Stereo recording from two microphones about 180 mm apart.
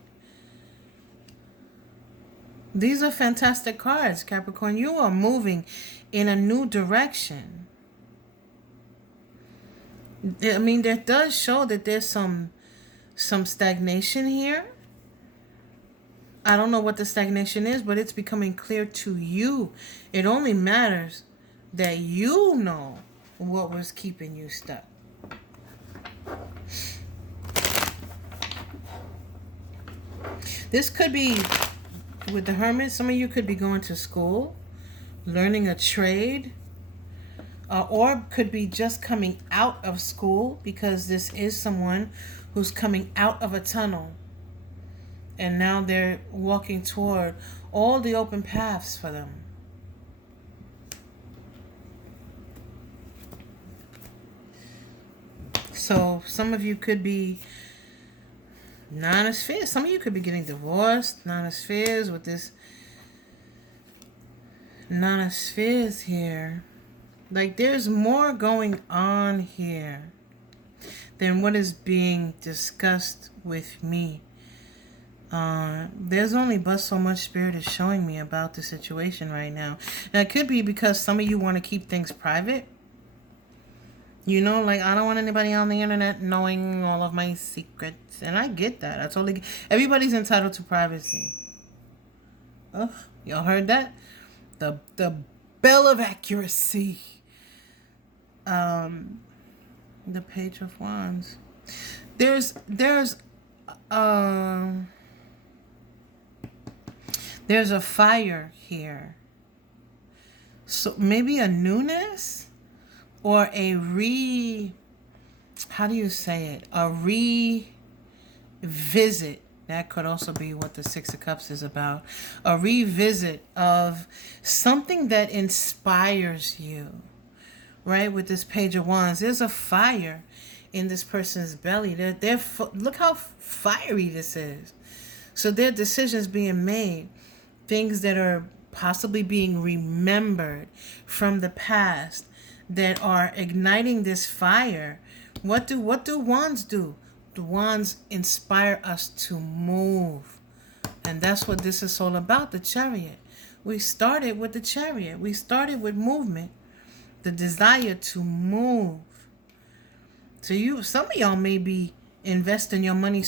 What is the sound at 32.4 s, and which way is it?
A woman's voice, 60° right (ahead or behind).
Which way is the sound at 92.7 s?
50° right (ahead or behind).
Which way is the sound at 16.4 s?
65° right (ahead or behind).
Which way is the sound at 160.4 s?
65° right (ahead or behind).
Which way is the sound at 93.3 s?
60° right (ahead or behind).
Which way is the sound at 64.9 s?
70° right (ahead or behind).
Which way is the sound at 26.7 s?
60° right (ahead or behind).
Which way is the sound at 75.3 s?
65° right (ahead or behind).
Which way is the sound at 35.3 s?
65° right (ahead or behind).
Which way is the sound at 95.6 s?
60° right (ahead or behind).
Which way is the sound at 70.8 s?
65° right (ahead or behind).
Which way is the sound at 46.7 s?
60° right (ahead or behind).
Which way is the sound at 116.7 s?
60° right (ahead or behind).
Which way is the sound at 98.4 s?
60° right (ahead or behind).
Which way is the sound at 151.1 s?
65° right (ahead or behind).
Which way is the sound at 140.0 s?
60° right (ahead or behind).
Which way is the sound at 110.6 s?
65° right (ahead or behind).